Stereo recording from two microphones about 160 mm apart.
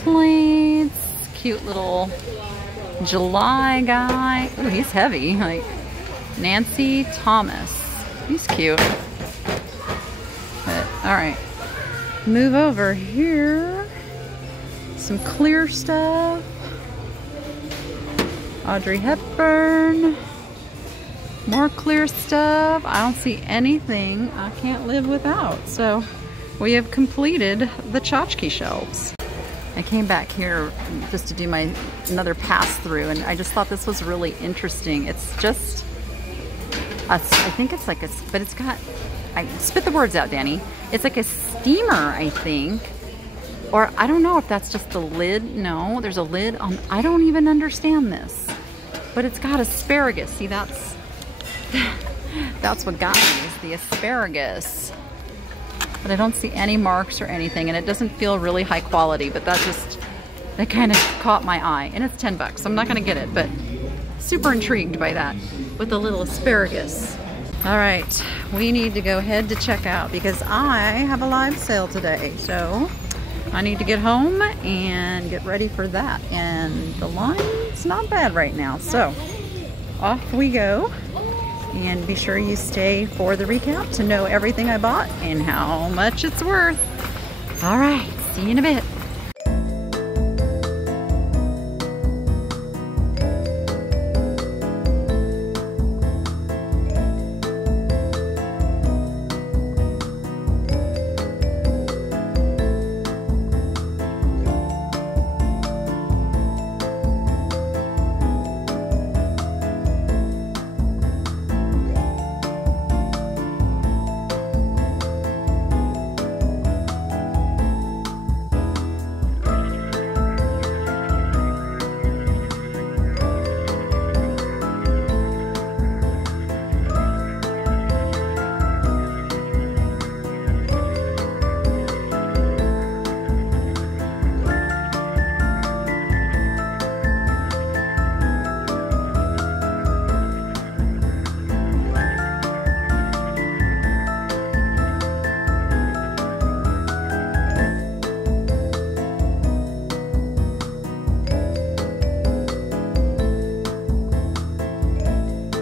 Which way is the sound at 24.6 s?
35° right (ahead or behind).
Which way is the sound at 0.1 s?
10° right (ahead or behind).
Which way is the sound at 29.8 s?
15° right (ahead or behind).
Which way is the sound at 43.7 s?
5° right (ahead or behind).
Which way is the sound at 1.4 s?
5° right (ahead or behind).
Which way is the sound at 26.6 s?
10° right (ahead or behind).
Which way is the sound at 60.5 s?
10° right (ahead or behind).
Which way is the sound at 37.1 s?
15° right (ahead or behind).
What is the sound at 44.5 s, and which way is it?
Speech, 10° right (ahead or behind).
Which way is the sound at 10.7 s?
5° right (ahead or behind).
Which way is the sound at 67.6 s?
10° right (ahead or behind).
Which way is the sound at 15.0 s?
10° right (ahead or behind).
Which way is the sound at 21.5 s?
10° left (ahead or behind).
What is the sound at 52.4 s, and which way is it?
A woman's voice, 15° right (ahead or behind).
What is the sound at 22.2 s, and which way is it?
Speech, centre (ahead or behind).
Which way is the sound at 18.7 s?
15° right (ahead or behind).